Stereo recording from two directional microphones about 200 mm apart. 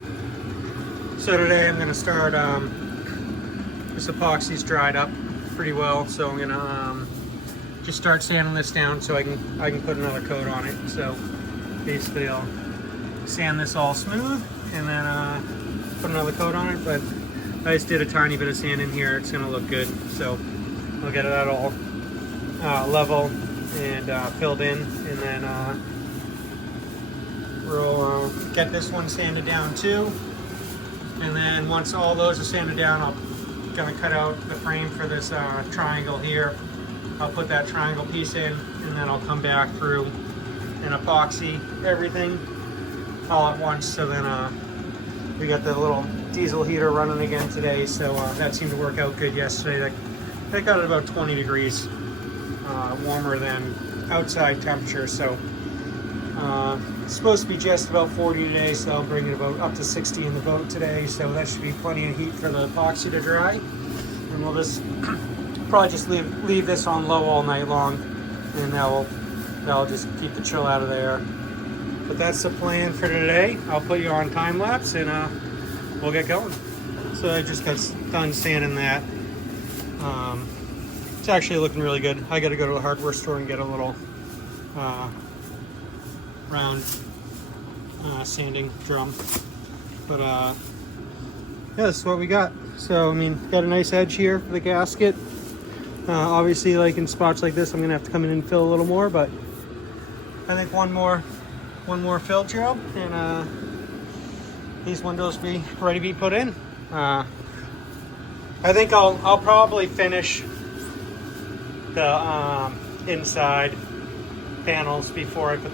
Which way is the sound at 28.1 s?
25° right (ahead or behind).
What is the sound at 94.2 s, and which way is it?
A man's voice, 5° right (ahead or behind).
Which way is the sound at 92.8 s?
20° right (ahead or behind).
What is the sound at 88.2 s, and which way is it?
Speech, 30° right (ahead or behind).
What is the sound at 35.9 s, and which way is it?
Speech, 20° right (ahead or behind).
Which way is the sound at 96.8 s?
15° right (ahead or behind).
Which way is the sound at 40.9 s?
20° right (ahead or behind).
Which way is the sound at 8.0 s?
20° right (ahead or behind).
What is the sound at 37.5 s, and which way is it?
Speech, 25° right (ahead or behind).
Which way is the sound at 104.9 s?
5° right (ahead or behind).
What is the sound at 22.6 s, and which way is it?
Speech, 10° right (ahead or behind).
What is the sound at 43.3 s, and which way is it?
Speech, 15° right (ahead or behind).